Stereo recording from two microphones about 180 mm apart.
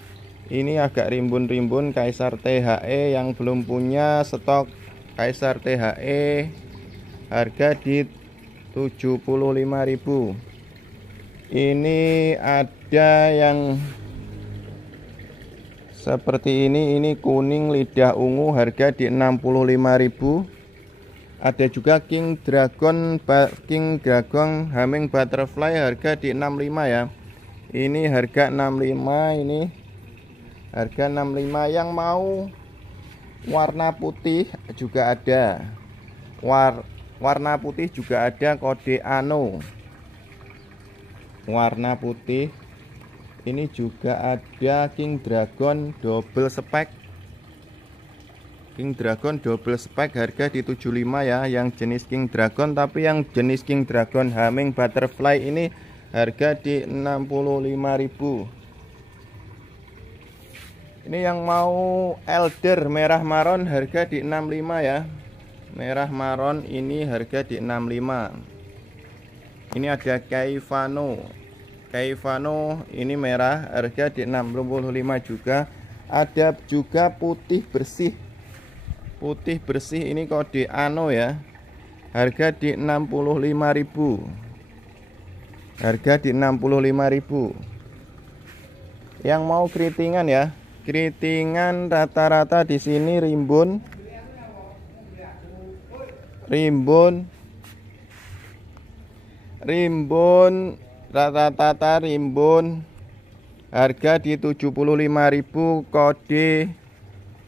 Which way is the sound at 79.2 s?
Centre (ahead or behind).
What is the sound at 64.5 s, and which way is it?
Speech, centre (ahead or behind).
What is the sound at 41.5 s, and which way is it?
Speech, 35° left (ahead or behind).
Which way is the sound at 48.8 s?
5° right (ahead or behind).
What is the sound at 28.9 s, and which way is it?
Speech, 25° left (ahead or behind).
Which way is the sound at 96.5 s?
10° left (ahead or behind).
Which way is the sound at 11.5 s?
45° left (ahead or behind).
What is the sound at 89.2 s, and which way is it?
Speech, 15° right (ahead or behind).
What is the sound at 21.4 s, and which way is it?
Duck, 40° left (ahead or behind).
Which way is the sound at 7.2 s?
5° right (ahead or behind).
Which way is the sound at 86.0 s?
20° left (ahead or behind).